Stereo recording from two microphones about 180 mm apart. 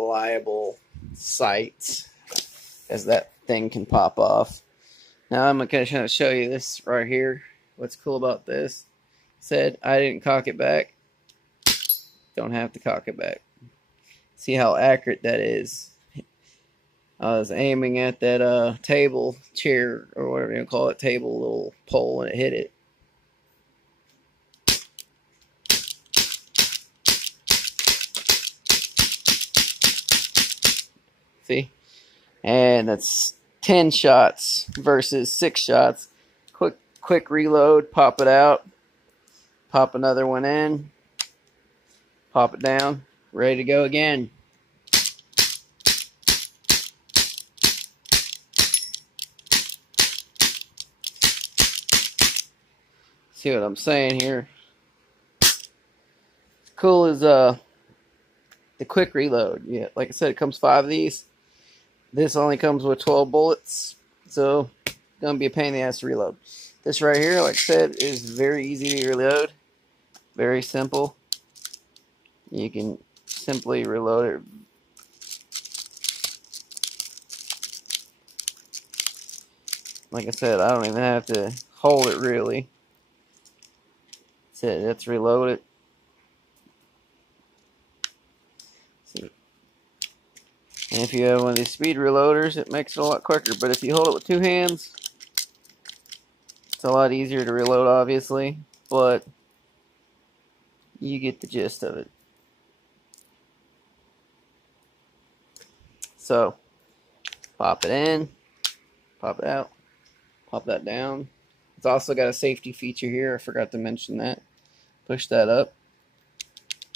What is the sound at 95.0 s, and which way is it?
Scissors, 40° left (ahead or behind).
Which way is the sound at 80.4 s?
10° right (ahead or behind).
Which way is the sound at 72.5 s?
5° right (ahead or behind).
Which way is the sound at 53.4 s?
5° right (ahead or behind).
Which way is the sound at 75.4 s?
30° left (ahead or behind).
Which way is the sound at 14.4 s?
Centre (ahead or behind).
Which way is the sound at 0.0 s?
15° left (ahead or behind).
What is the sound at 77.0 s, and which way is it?
Crunch, 35° left (ahead or behind).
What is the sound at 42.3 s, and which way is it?
Speech, 5° right (ahead or behind).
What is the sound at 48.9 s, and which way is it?
Coin, 25° left (ahead or behind).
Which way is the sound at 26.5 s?
25° left (ahead or behind).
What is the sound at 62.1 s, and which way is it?
Speech, 5° right (ahead or behind).